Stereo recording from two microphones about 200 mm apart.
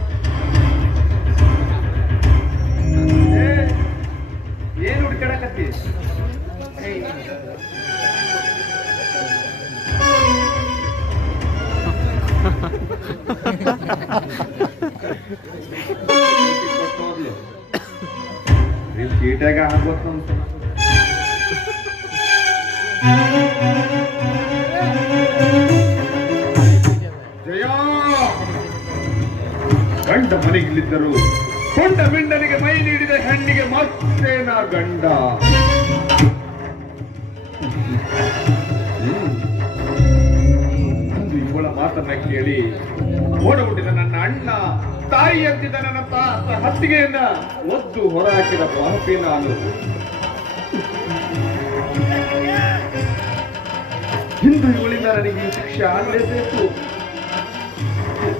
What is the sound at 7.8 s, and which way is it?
Music, 35° right (ahead or behind).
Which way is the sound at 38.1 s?
35° right (ahead or behind).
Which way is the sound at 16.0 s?
30° right (ahead or behind).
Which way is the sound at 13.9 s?
25° right (ahead or behind).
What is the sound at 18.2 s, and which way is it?
Music, 30° right (ahead or behind).